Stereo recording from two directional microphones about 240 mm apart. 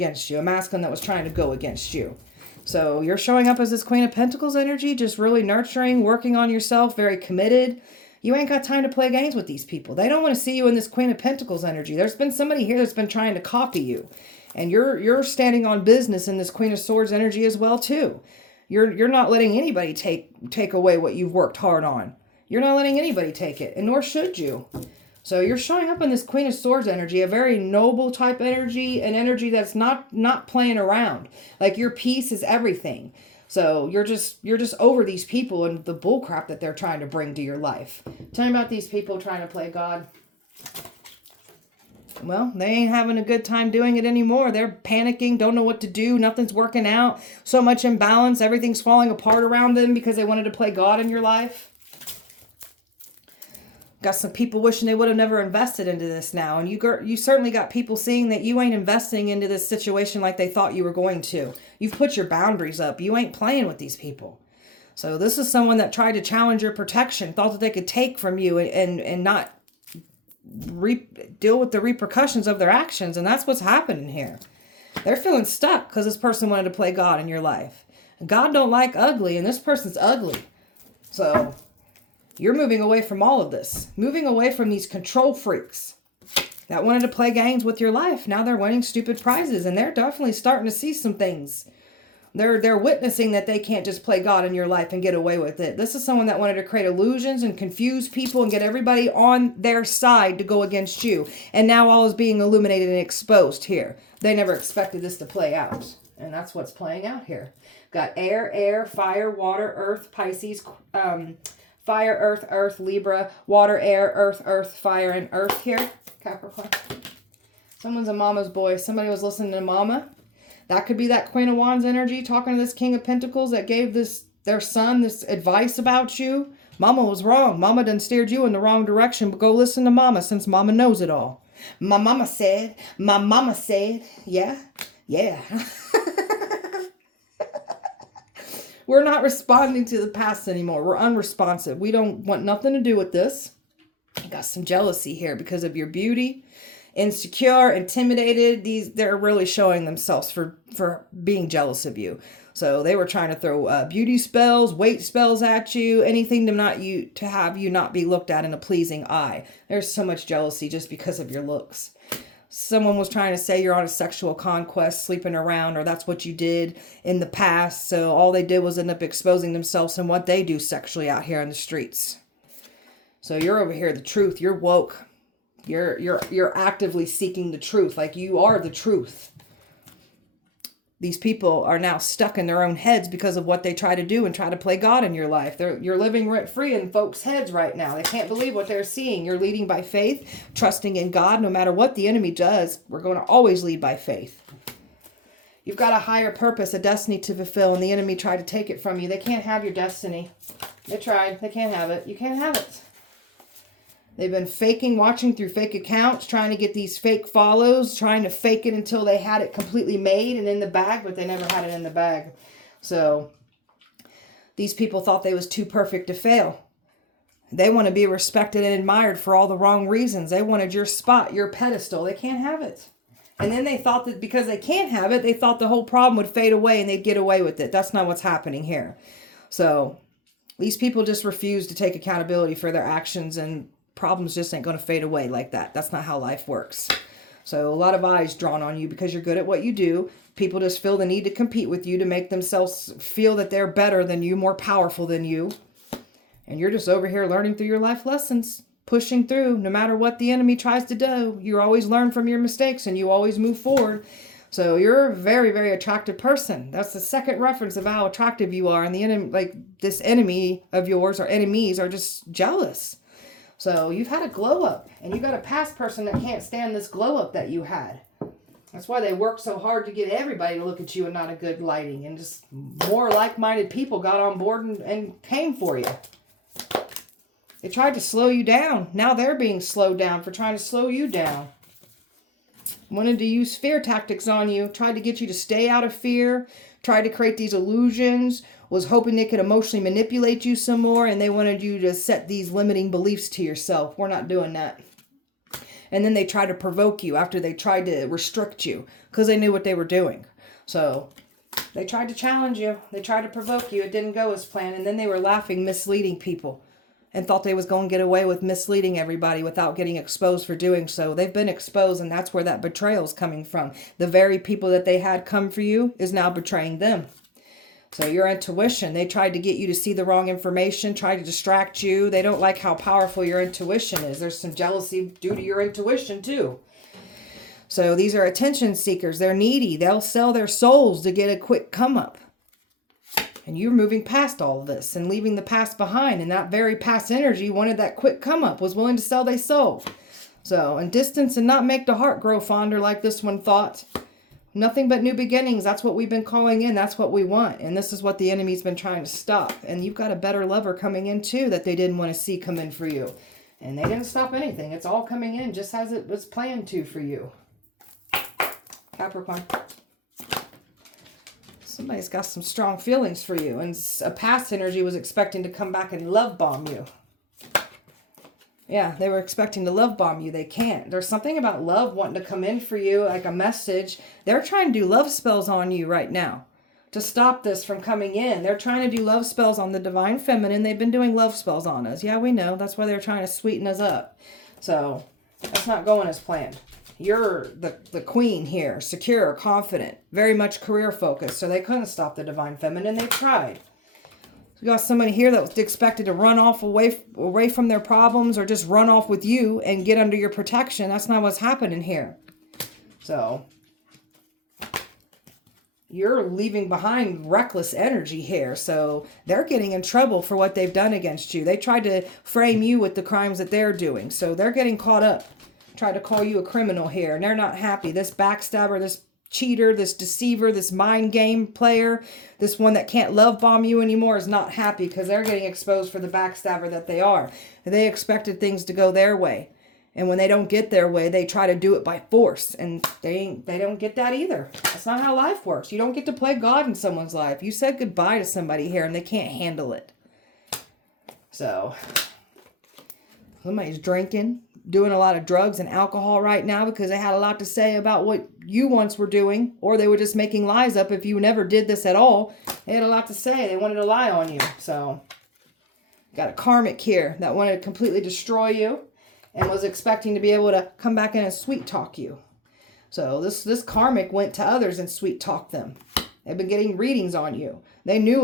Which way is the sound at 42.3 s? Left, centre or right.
Left.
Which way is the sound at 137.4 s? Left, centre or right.
Left.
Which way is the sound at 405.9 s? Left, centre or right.
Left.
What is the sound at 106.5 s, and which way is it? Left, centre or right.
Speech, left.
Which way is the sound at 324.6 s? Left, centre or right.
Left.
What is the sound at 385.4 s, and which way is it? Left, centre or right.
Speech, left.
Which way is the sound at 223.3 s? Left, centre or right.
Left.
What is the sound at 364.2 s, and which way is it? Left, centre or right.
Speech, left.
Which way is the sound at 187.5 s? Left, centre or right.
Left.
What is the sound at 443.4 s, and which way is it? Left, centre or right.
Speech, left.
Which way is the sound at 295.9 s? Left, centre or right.
Left.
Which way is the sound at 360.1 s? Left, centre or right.
Left.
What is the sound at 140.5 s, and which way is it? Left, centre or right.
Speech, left.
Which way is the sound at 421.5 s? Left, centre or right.
Left.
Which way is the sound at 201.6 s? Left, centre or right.
Left.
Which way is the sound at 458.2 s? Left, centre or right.
Left.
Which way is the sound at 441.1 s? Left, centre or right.
Left.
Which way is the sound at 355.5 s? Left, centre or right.
Left.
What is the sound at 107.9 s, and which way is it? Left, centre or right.
Speech, left.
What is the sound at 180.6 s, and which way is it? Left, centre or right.
Speech, left.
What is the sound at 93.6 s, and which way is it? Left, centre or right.
Speech, left.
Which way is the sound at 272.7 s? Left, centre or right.
Left.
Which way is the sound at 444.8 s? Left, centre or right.
Left.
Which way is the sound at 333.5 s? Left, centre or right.
Left.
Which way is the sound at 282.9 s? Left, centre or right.
Left.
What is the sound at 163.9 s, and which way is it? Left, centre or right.
Speech, left.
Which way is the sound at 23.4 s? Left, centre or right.
Left.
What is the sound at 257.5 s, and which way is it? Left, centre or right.
Speech, left.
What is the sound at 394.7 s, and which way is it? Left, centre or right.
Speech, left.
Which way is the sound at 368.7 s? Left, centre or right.
Left.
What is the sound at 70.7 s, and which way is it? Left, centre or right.
Speech, left.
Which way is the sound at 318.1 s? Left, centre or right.
Left.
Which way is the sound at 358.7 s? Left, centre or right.
Left.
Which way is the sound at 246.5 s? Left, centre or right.
Left.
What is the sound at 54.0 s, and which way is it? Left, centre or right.
Speech, left.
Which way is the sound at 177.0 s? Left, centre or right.
Left.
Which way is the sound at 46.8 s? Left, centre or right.
Left.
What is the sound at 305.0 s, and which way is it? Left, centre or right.
Speech, left.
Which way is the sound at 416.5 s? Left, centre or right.
Left.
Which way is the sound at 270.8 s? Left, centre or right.
Left.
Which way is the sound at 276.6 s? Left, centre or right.
Left.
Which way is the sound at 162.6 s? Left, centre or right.
Left.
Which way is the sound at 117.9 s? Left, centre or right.
Left.